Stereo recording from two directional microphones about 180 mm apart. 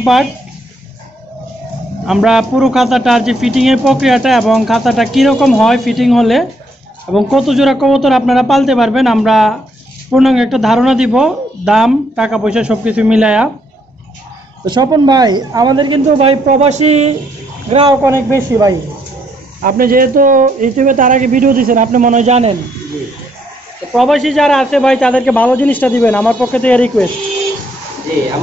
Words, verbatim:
Part আমরা পুরো খাঁচাটার যে ফিটিংয়ের প্রক্রিয়াটা এবং খাঁচাটা কীরকম হয় ফিটিং হলে এবং কত জোড়া কবুতর আপনারা পালতে পারবেন আমরা পূর্ণাঙ্গ একটা ধারণা দিব, দাম টাকা পয়সা সব কিছু মিলায়া। তো স্বপন ভাই, আমাদের কিন্তু ভাই প্রবাসী গ্রাহক অনেক বেশি ভাই। আপনি যেহেতু ইউটিউবে তার আগে ভিডিও দিয়েছেন, আপনি মনে হয় জানেন। প্রবাসী যারা আছে ভাই, তাদেরকে ভালো জিনিসটা দিবেন, আমার পক্ষ থেকে রিকোয়েস্ট।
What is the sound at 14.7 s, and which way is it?
Speech, 20° right (ahead or behind).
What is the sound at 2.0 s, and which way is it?
A man's voice, centre (ahead or behind).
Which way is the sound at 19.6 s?
55° right (ahead or behind).